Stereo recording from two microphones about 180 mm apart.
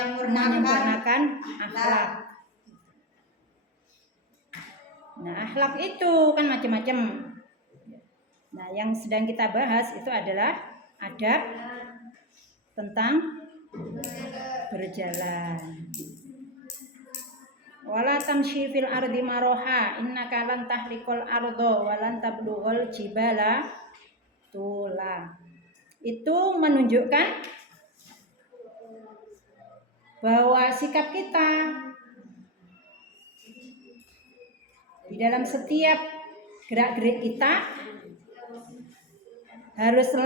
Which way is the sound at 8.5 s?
60° right (ahead or behind).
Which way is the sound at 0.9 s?
65° right (ahead or behind).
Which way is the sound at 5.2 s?
60° right (ahead or behind).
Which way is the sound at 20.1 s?
60° right (ahead or behind).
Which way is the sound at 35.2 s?
60° right (ahead or behind).